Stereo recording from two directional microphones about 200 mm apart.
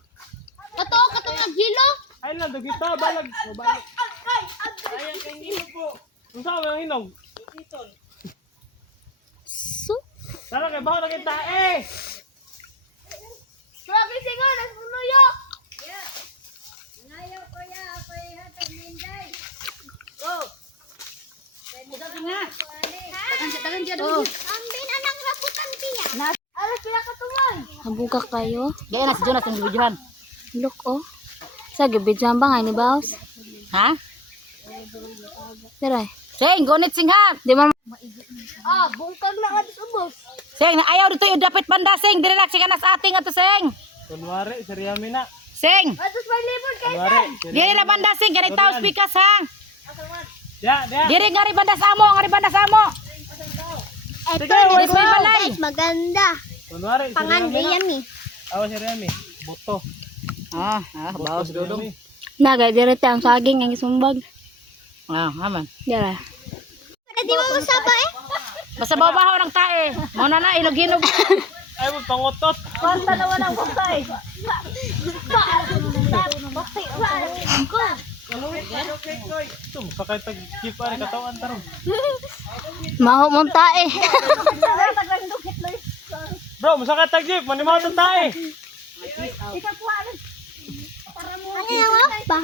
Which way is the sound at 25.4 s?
35° left (ahead or behind).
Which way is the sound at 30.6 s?
5° right (ahead or behind).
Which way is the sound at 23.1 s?
10° left (ahead or behind).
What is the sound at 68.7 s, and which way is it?
Speech, 25° right (ahead or behind).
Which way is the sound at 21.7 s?
20° left (ahead or behind).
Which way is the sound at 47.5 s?
35° right (ahead or behind).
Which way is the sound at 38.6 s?
20° left (ahead or behind).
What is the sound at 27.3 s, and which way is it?
Speech, 5° left (ahead or behind).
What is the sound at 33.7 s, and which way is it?
Speech, 30° right (ahead or behind).